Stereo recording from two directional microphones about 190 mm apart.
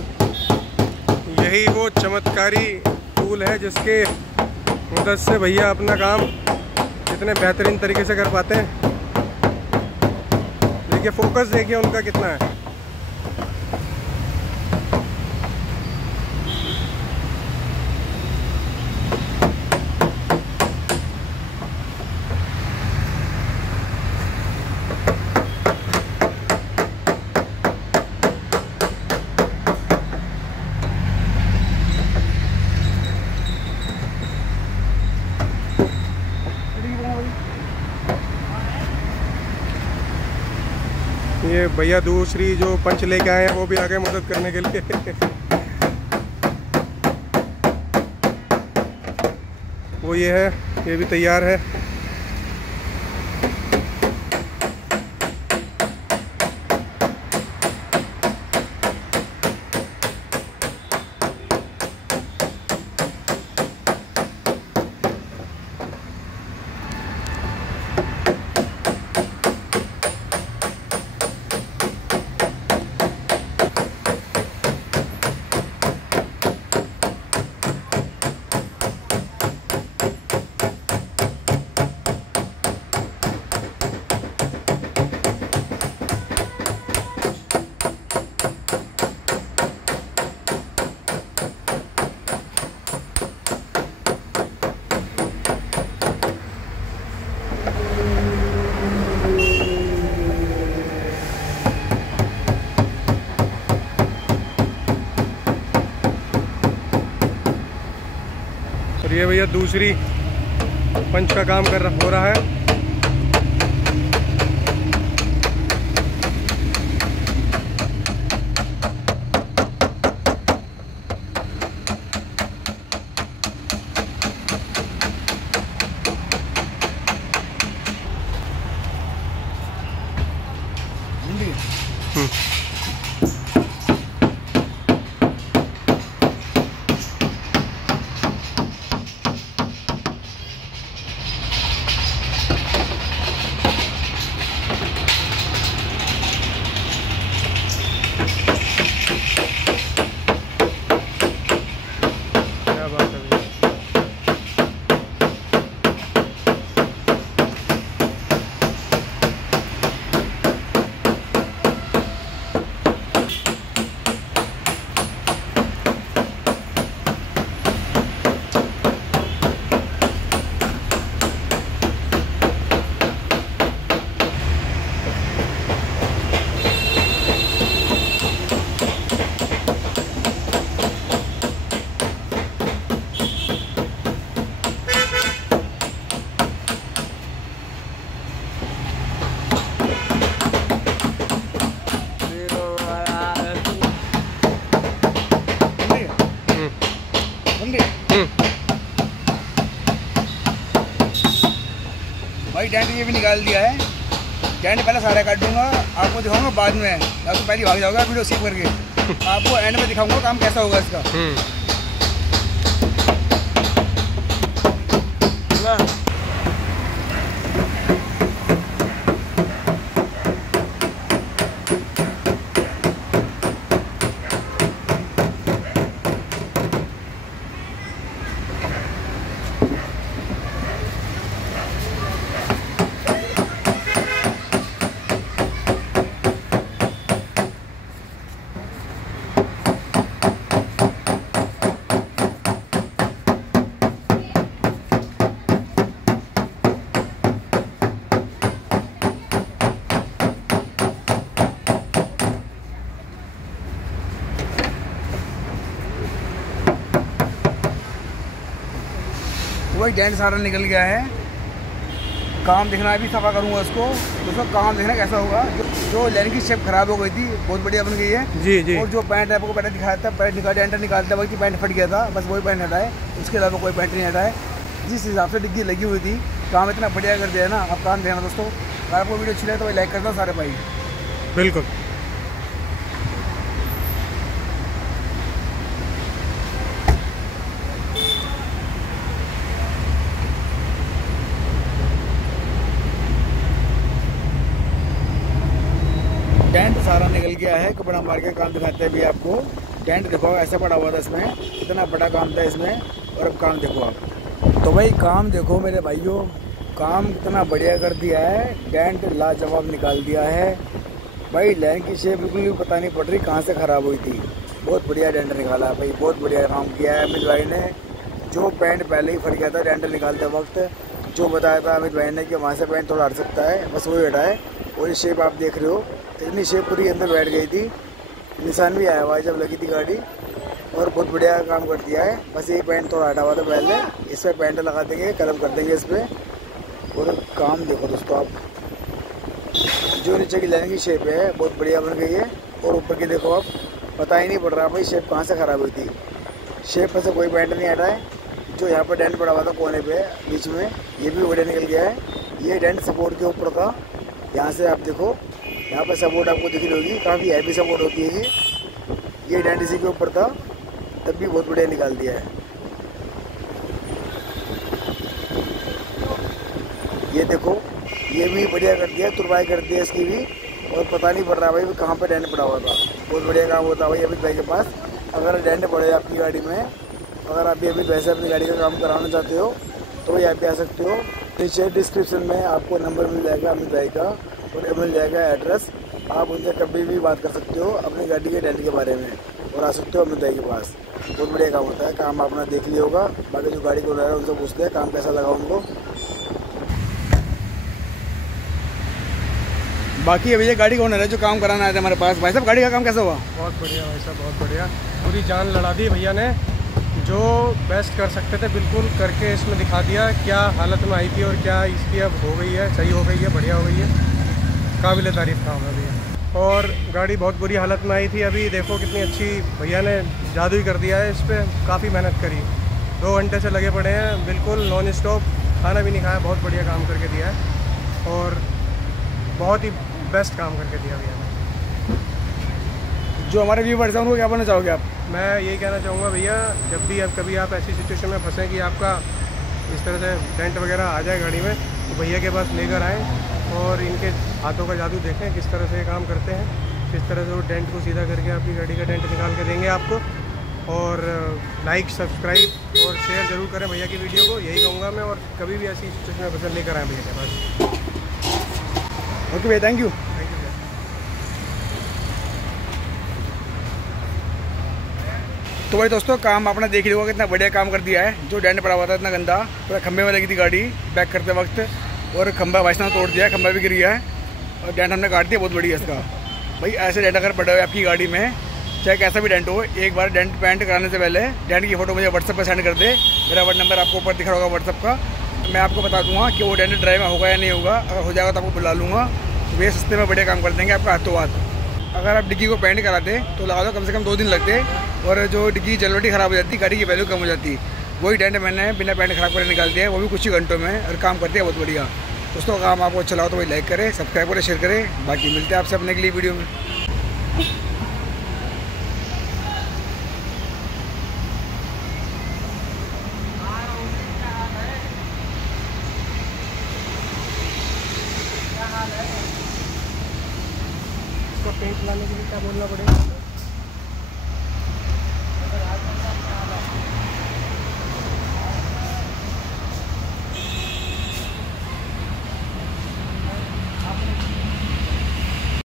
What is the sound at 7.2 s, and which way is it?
Speech, 10° right (ahead or behind).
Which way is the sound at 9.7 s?
15° right (ahead or behind).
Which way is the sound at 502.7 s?
5° left (ahead or behind).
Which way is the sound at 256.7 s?
5° right (ahead or behind).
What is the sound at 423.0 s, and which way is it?
Speech, centre (ahead or behind).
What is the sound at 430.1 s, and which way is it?
Speech, centre (ahead or behind).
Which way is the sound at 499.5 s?
5° left (ahead or behind).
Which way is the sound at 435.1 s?
10° right (ahead or behind).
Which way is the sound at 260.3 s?
5° left (ahead or behind).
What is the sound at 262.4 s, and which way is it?
Speech, 10° left (ahead or behind).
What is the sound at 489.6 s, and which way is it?
Speech, centre (ahead or behind).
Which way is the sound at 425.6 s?
Centre (ahead or behind).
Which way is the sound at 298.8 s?
35° right (ahead or behind).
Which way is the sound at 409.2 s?
Centre (ahead or behind).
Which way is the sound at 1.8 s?
15° right (ahead or behind).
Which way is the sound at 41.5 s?
5° left (ahead or behind).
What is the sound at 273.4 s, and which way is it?
Speech, 15° left (ahead or behind).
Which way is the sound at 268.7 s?
15° left (ahead or behind).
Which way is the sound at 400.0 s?
5° left (ahead or behind).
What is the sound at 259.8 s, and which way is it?
Speech, 20° left (ahead or behind).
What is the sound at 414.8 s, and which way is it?
Speech, centre (ahead or behind).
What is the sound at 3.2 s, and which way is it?
Hammer, 5° right (ahead or behind).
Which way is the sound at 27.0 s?
10° right (ahead or behind).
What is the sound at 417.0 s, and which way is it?
Speech, centre (ahead or behind).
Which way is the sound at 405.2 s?
10° right (ahead or behind).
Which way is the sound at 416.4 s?
15° right (ahead or behind).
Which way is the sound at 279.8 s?
15° left (ahead or behind).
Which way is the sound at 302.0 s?
35° right (ahead or behind).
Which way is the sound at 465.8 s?
5° left (ahead or behind).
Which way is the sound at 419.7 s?
Centre (ahead or behind).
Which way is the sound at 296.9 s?
35° right (ahead or behind).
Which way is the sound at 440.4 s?
Centre (ahead or behind).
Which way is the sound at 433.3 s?
Centre (ahead or behind).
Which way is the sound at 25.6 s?
20° right (ahead or behind).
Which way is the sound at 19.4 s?
20° right (ahead or behind).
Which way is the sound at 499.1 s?
10° right (ahead or behind).